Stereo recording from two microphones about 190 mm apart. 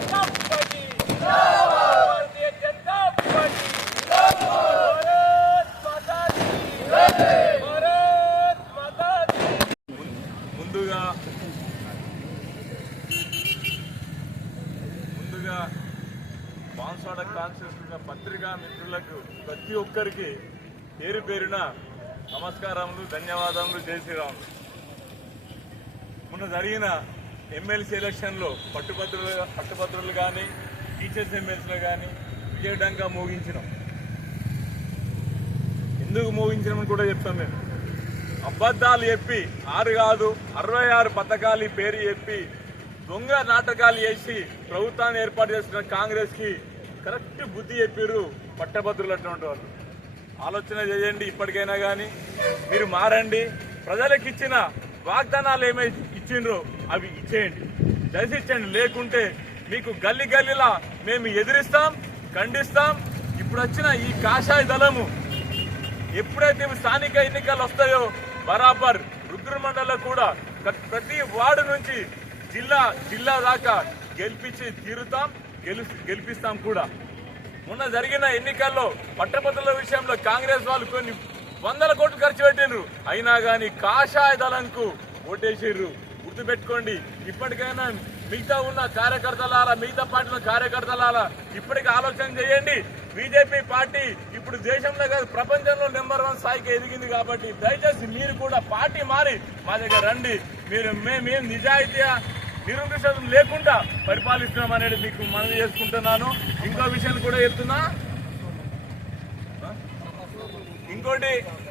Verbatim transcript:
ముందుగా ముందుగా బాన్స్వాడ కాన్స్టిట్యూన్సీ పత్రికా మిత్రులకు ప్రతి ఒక్కరికి పేరు పేరున నమస్కారములు, ధన్యవాదములు, జై శ్రీరామ్. మొన్న జరిగిన ఎమ్మెల్సీ ఎలక్షన్లో పట్టుభద్రులు పట్టుభద్రులు కానీ టీచర్స్ ఎమ్మెల్సీలు కానీ విజయడంగా మోగించినాం. ఎందుకు మోగించినామని కూడా చెప్తాం. మేము అబద్ధాలు చెప్పి ఆరు కాదు అరవై ఆరు పథకాలు పేరు చెప్పి దొంగ నాటకాలు చేసి ప్రభుత్వాన్ని ఏర్పాటు చేస్తున్న కాంగ్రెస్ కి కరెక్ట్ బుద్ధి చెప్పారు పట్టభద్రులు అటువంటి వాళ్ళు. ఆలోచన చేయండి, ఇప్పటికైనా కానీ మీరు మారండి. ప్రజలకు ఇచ్చిన వాగ్దానాలు ఏమైతే ఇచ్చిండ్రో అవి ఇచ్చేయండి, దయచేయండి. లేకుంటే మీకు గల్లీ గల్లీలా మేము ఎదిరిస్తాం, ఖండిస్తాం. ఇప్పుడు వచ్చిన ఈ కాషాయ దళము ఎప్పుడైతే స్థానిక ఎన్నికలు వస్తాయో బరాబర్ రుద్రమండలో కూడా ప్రతి వార్డు నుంచి జిల్లా జిల్లా దాకా గెలిపించి తీరుతాం, గెలు గెలిపిస్తాం కూడా. మొన్న జరిగిన ఎన్నికల్లో పట్టభద్రుల విషయంలో కాంగ్రెస్ వాళ్ళు కొన్ని వందల కోట్లు ఖర్చు పెట్టిండ్రు, అయినా కానీ కాషాయ దళంకు ఓటేసిర్రు. గుర్తుపెట్టుకోండి. ఇప్పటికైనా మిగతా ఉన్న కార్యకర్తలారా, మిగతా పార్టీల కార్యకర్తలారా ఇప్పటికి ఆలోచన చేయండి. బీజేపీ పార్టీ ఇప్పుడు దేశంలో కాదు ప్రపంచంలో నెంబర్ వన్ స్థాయికి ఎదిగింది కాబట్టి దయచేసి మీరు కూడా పార్టీ మారి మా దగ్గర రండి. మీరు మేము నిజాయితీగా నిరుద్దేశం లేకుండా పరిపాలిస్తున్నాం అనేది మీకు మనవి చేసుకుంటున్నాను. ఇంకో విషయాన్ని కూడా చెప్తున్నా. ఇంకోటి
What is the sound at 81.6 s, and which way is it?
A man's voice, centre (ahead or behind).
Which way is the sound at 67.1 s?
Centre (ahead or behind).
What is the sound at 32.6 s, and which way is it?
Speech, 20° right (ahead or behind).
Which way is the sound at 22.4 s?
Centre (ahead or behind).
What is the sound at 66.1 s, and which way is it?
Speech, centre (ahead or behind).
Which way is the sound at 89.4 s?
5° left (ahead or behind).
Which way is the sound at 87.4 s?
5° left (ahead or behind).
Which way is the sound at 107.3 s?
5° right (ahead or behind).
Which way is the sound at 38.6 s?
Centre (ahead or behind).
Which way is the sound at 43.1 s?
Centre (ahead or behind).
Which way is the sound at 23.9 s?
5° right (ahead or behind).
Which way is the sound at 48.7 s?
5° left (ahead or behind).